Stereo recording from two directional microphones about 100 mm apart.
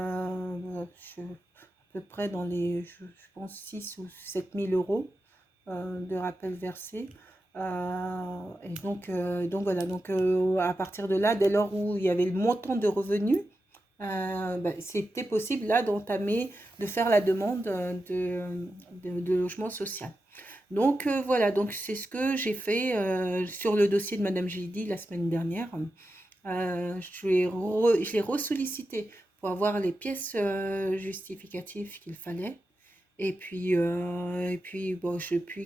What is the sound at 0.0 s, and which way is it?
Humming, 15° left (ahead or behind).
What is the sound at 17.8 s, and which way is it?
Speech, 20° left (ahead or behind).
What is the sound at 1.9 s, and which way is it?
Speech, 20° left (ahead or behind).